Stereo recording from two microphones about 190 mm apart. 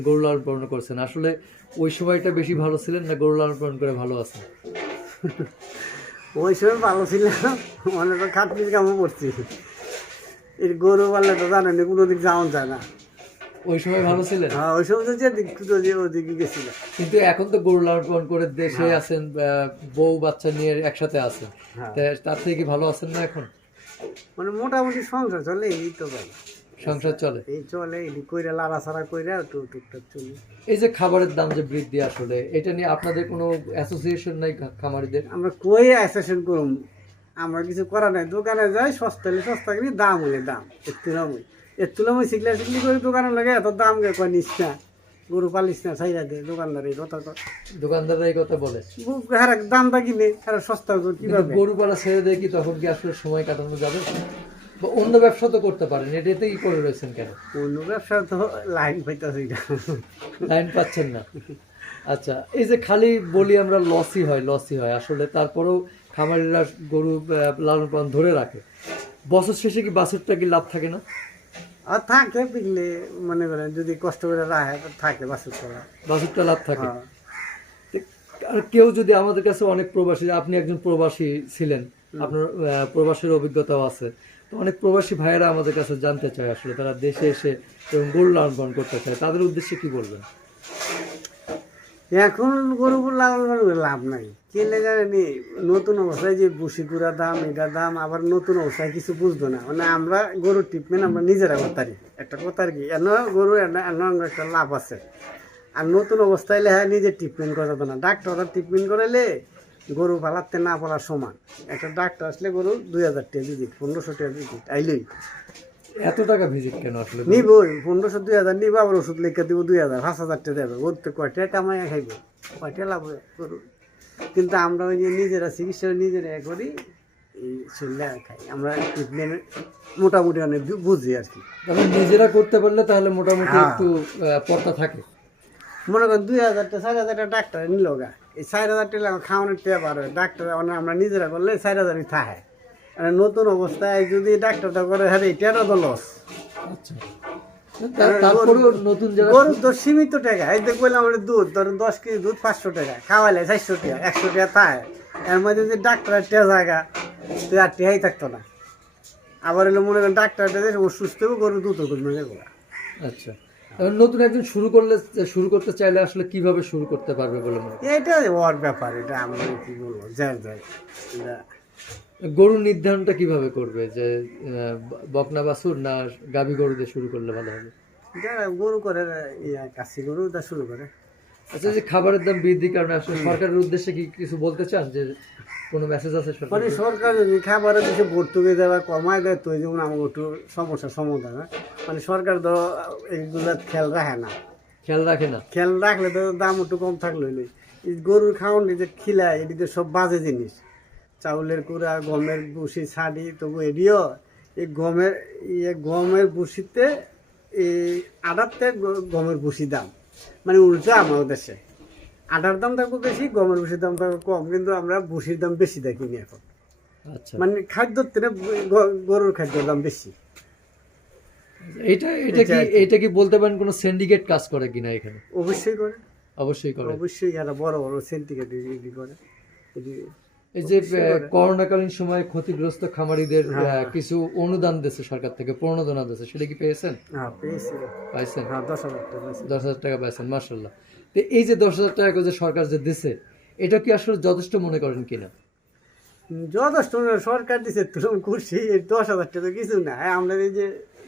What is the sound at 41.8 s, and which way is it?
Speech, 10° left (ahead or behind).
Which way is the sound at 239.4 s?
50° left (ahead or behind).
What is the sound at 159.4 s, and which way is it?
A man's voice, 10° left (ahead or behind).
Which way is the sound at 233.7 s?
50° left (ahead or behind).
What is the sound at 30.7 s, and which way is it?
Speech, 50° left (ahead or behind).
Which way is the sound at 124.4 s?
5° left (ahead or behind).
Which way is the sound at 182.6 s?
55° left (ahead or behind).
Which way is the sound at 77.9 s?
35° left (ahead or behind).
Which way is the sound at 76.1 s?
40° left (ahead or behind).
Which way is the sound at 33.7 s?
55° left (ahead or behind).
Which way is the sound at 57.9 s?
10° left (ahead or behind).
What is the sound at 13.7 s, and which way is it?
Speech, 45° left (ahead or behind).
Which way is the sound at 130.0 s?
10° left (ahead or behind).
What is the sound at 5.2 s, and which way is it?
Speech, 20° left (ahead or behind).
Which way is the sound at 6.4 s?
15° left (ahead or behind).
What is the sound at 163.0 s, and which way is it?
Speech, 55° left (ahead or behind).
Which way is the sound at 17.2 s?
50° left (ahead or behind).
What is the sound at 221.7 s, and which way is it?
Speech, 50° left (ahead or behind).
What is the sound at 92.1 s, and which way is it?
Speech, 10° left (ahead or behind).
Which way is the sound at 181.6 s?
50° left (ahead or behind).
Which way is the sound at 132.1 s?
40° left (ahead or behind).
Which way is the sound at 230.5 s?
50° left (ahead or behind).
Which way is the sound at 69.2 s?
45° left (ahead or behind).